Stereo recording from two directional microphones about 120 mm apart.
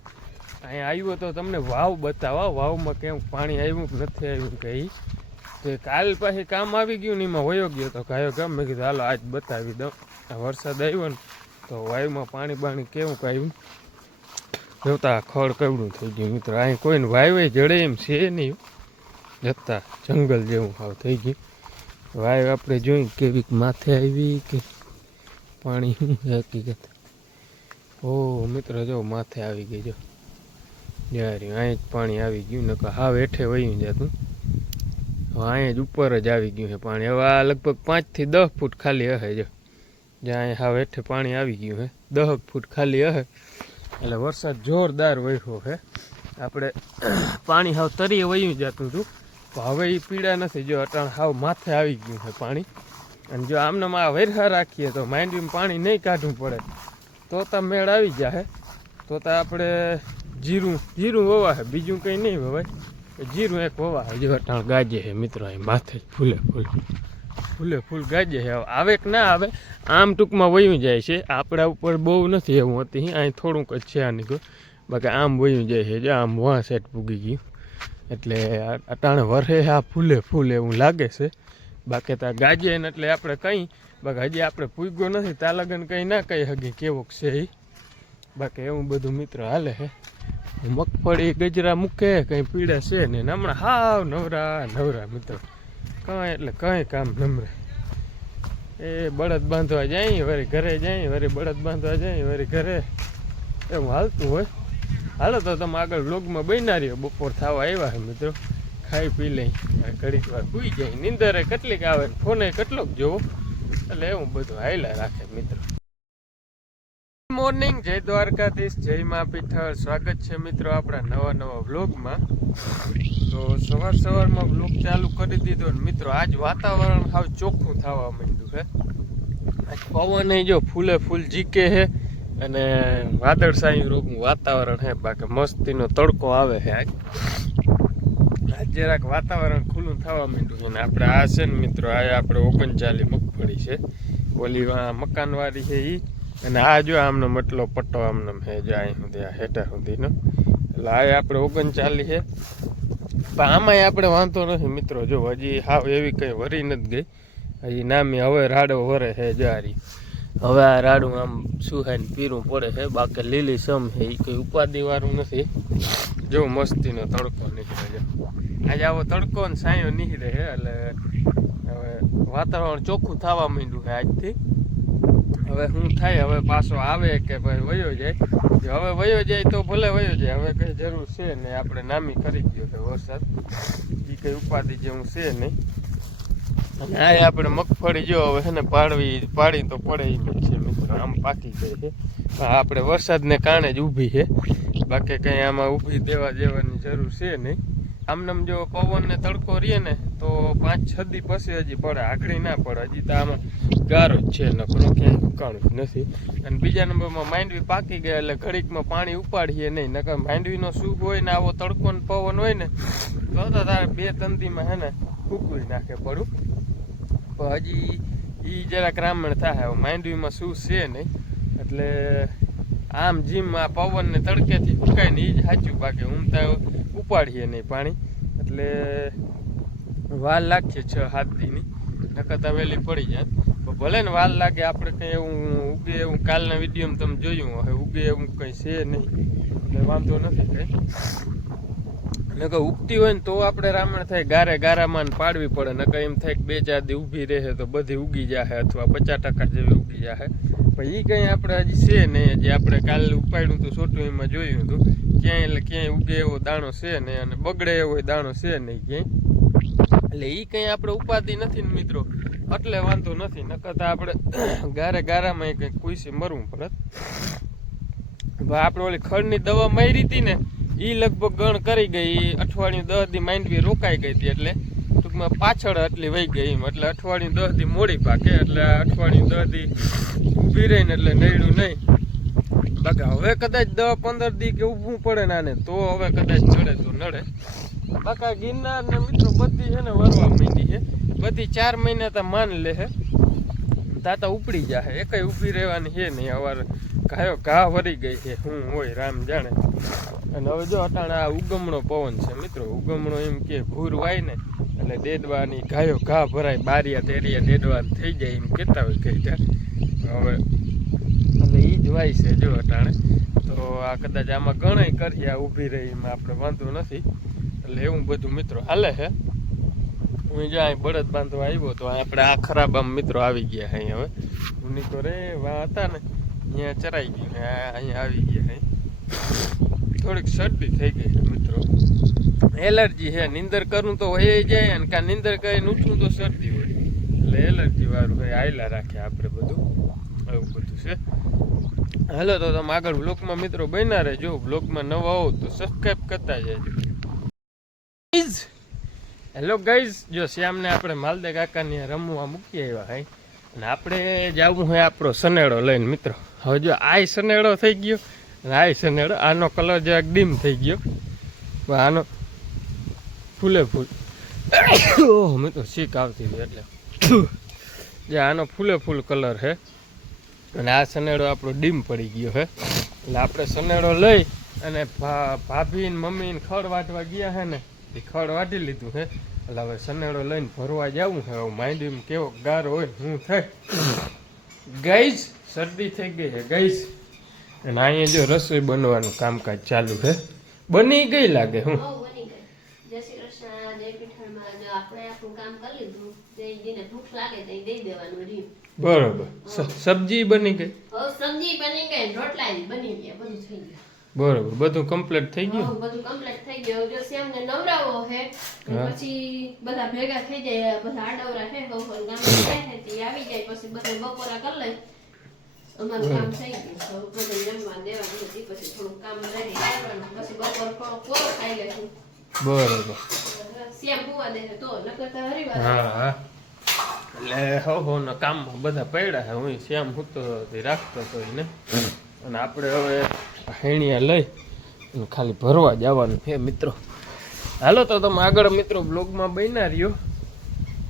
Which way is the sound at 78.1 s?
20° right (ahead or behind).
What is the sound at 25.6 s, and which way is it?
Speech, 45° right (ahead or behind).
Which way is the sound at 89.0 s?
Centre (ahead or behind).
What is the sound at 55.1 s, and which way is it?
Speech, 15° left (ahead or behind).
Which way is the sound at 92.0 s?
Centre (ahead or behind).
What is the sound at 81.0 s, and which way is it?
Speech, 30° right (ahead or behind).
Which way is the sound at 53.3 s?
20° left (ahead or behind).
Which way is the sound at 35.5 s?
15° right (ahead or behind).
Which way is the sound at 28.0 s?
30° right (ahead or behind).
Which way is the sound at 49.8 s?
10° left (ahead or behind).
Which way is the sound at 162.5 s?
30° right (ahead or behind).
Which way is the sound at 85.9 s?
10° left (ahead or behind).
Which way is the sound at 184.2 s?
25° left (ahead or behind).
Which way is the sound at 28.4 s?
5° right (ahead or behind).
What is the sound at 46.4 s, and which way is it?
Speech, 25° left (ahead or behind).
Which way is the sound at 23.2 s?
35° right (ahead or behind).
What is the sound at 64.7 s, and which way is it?
Speech, 15° right (ahead or behind).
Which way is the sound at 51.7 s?
5° left (ahead or behind).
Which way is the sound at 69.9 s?
10° left (ahead or behind).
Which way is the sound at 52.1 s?
25° left (ahead or behind).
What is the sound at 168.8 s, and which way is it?
Speech, centre (ahead or behind).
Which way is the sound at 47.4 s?
15° left (ahead or behind).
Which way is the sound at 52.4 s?
10° left (ahead or behind).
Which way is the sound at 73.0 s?
10° right (ahead or behind).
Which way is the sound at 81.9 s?
5° right (ahead or behind).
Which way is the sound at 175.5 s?
10° left (ahead or behind).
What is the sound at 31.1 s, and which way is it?
Speech, 10° right (ahead or behind).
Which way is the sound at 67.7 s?
Centre (ahead or behind).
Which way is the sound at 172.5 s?
5° left (ahead or behind).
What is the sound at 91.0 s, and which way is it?
Speech, centre (ahead or behind).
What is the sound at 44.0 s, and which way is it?
Speech, 30° left (ahead or behind).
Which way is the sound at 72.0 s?
55° right (ahead or behind).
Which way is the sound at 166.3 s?
5° right (ahead or behind).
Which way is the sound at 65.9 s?
45° right (ahead or behind).